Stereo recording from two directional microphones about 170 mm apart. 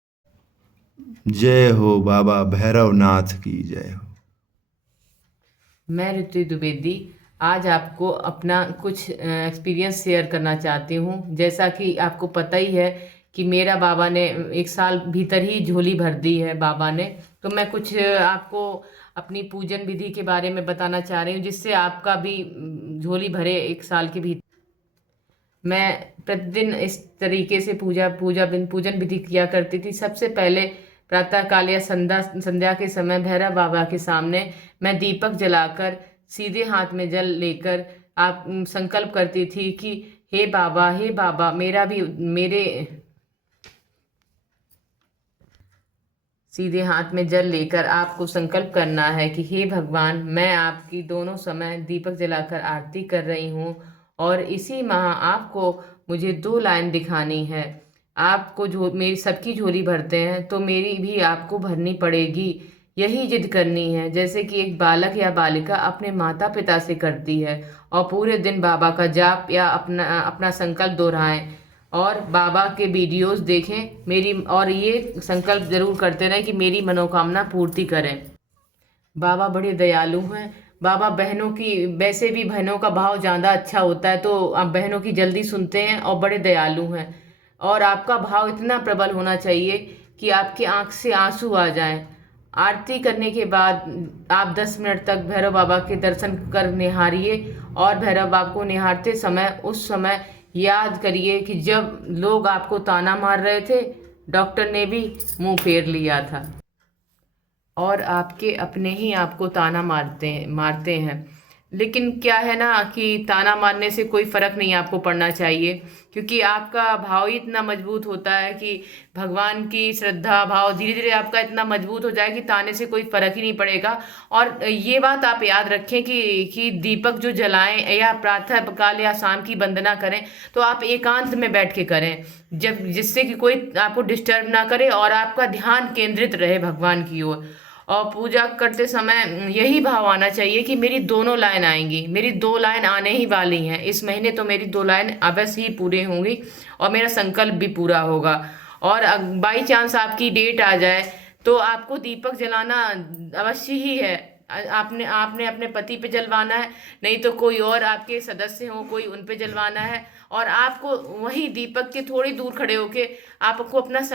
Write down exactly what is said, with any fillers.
जय हो बाबा भैरवनाथ की जय हो। मैं ऋतु द्विवेदी आज आपको अपना कुछ एक्सपीरियंस शेयर करना चाहती हूँ। जैसा कि आपको पता ही है कि मेरा बाबा ने एक साल भीतर ही झोली भर दी है बाबा ने, तो मैं कुछ आपको अपनी पूजन विधि के बारे में बताना चाह रही हूँ जिससे आपका भी झोली भरे एक साल के भीतर। मैं प्रतिदिन इस तरीके से पूजा पूजा पूजन विधि किया करती थी। सबसे पहले प्रातःकाल या संध्या संध्या के समय भैरव बाबा के सामने मैं दीपक जलाकर सीधे हाथ में जल लेकर आप संकल्प करती थी कि हे बाबा हे बाबा मेरा भी मेरे सीधे हाथ में जल लेकर आपको संकल्प करना है कि हे भगवान मैं आपकी दोनों समय दीपक जलाकर आरती कर रही हूँ और इसी माह आपको मुझे दो लाइन दिखानी है। आपको जो मेरी सबकी झोली भरते हैं तो मेरी भी आपको भरनी पड़ेगी, यही जिद करनी है जैसे कि एक बालक या बालिका अपने माता पिता से करती है। और पूरे दिन बाबा का जाप या अपना अपना संकल्प दोहराएं और बाबा के वीडियोस देखें मेरी, और ये संकल्प जरूर करते रहें कि मेरी मनोकामना पूर्ति करें। बाबा बड़े दयालु हैं। बाबा बहनों की, वैसे भी बहनों का भाव ज़्यादा अच्छा होता है तो आप बहनों की जल्दी सुनते हैं और बड़े दयालु हैं। और आपका भाव इतना प्रबल होना चाहिए कि आपकी आंख से आंसू आ जाएं। आरती करने के बाद आप दस मिनट तक भैरव बाबा के दर्शन कर निहारिए और भैरव बाबा को निहारते समय उस समय याद करिए कि जब लोग आपको ताना मार रहे थे डॉक्टर ने भी मुंह फेर लिया था और आपके अपने ही आपको ताना मारते हैं मारते हैं लेकिन क्या है ना कि ताना मारने से कोई फ़र्क नहीं आपको पड़ना चाहिए, क्योंकि आपका भाव ही इतना मजबूत होता है कि भगवान की श्रद्धा भाव धीरे धीरे आपका इतना मजबूत हो जाए कि ताने से कोई फ़र्क ही नहीं पड़ेगा। और ये बात आप याद रखें कि कि दीपक जो जलाएं या प्रातः काल या शाम की वंदना करें तो आप एकांत में बैठ के करें, जब जिससे कि कोई आपको डिस्टर्ब ना करे और आपका ध्यान केंद्रित रहे भगवान की ओर। और पूजा करते समय यही भाव आना चाहिए कि मेरी दोनों लाइन आएंगी, मेरी दो लाइन आने ही वाली हैं इस महीने, तो मेरी दो लाइन अवश्य ही पूरी होंगी और मेरा संकल्प भी पूरा होगा। और बाई चांस आपकी डेट आ जाए तो आपको दीपक जलाना अवश्य ही है। आपने आपने अपने पति पे जलवाना है, नहीं तो कोई और आपके सदस्य हो कोई उन पे जलवाना है, और आपको वही दीपक के थोड़ी दूर खड़े होके आपको अपना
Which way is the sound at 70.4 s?
15° right (ahead or behind).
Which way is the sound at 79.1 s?
15° right (ahead or behind).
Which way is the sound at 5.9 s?
15° right (ahead or behind).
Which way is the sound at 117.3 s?
5° right (ahead or behind).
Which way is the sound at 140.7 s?
5° right (ahead or behind).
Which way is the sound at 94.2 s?
15° right (ahead or behind).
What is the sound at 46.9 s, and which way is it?
A woman's voice, 15° right (ahead or behind).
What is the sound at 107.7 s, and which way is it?
A woman's voice, 10° right (ahead or behind).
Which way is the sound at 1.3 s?
15° left (ahead or behind).